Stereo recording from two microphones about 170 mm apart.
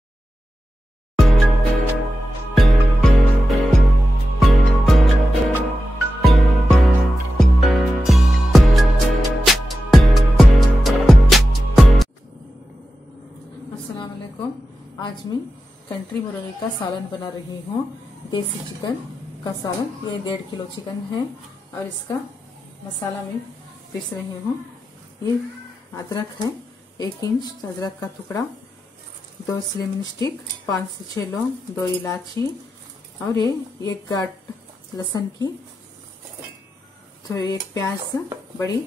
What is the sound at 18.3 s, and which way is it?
A woman's voice, 20° left (ahead or behind).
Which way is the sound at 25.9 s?
25° left (ahead or behind).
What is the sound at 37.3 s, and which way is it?
Speech, 20° left (ahead or behind).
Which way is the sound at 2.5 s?
Centre (ahead or behind).